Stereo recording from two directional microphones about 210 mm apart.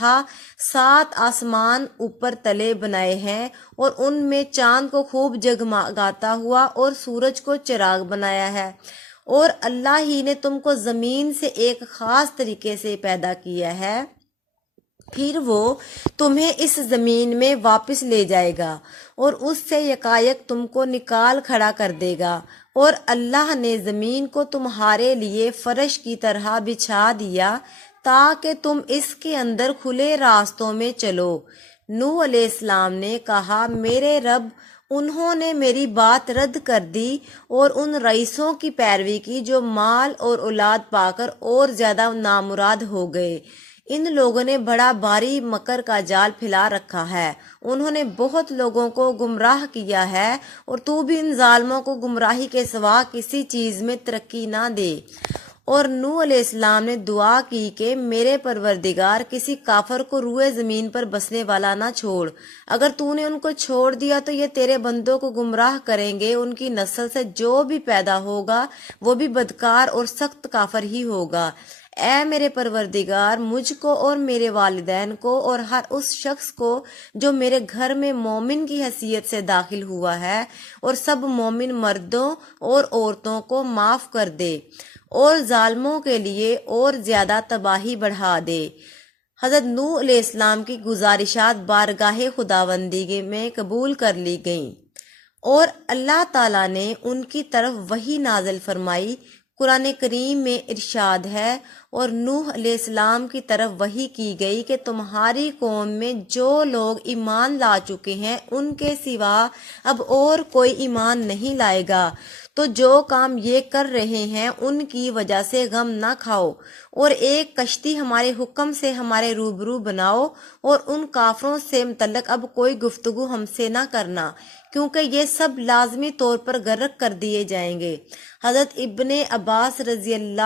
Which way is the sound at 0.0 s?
10° left (ahead or behind).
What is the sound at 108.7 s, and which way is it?
Speech, 15° left (ahead or behind).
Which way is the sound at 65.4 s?
15° left (ahead or behind).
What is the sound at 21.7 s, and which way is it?
A woman's voice, 15° left (ahead or behind).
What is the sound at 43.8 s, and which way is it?
A woman's voice, 10° left (ahead or behind).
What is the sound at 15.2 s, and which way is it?
A woman's voice, 15° left (ahead or behind).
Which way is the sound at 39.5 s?
10° left (ahead or behind).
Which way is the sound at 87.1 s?
10° left (ahead or behind).